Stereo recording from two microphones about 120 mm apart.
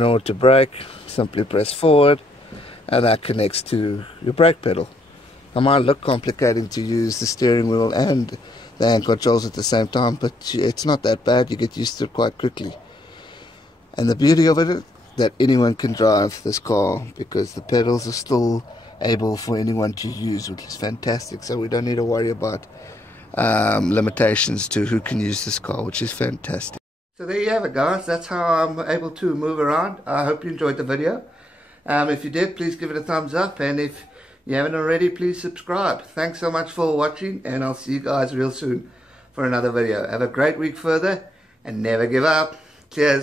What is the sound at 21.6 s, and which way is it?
Speech, 30° left (ahead or behind).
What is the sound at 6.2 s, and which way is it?
Speech, 25° left (ahead or behind).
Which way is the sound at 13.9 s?
35° left (ahead or behind).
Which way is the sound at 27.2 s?
5° right (ahead or behind).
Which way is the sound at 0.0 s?
50° left (ahead or behind).